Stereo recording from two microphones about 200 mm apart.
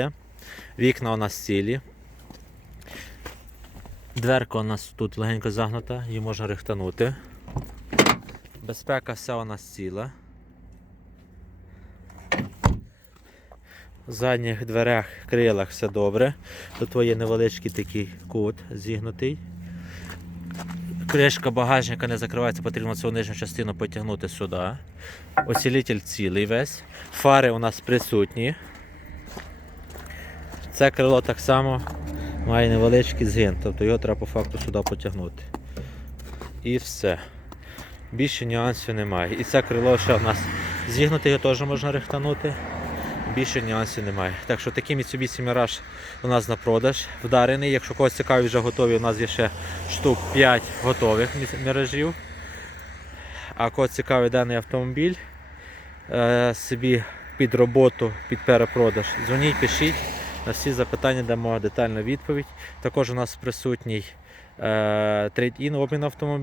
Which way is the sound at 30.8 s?
5° right (ahead or behind).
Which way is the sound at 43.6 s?
Centre (ahead or behind).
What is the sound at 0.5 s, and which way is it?
Speech, centre (ahead or behind).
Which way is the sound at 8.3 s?
20° right (ahead or behind).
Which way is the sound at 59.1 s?
55° right (ahead or behind).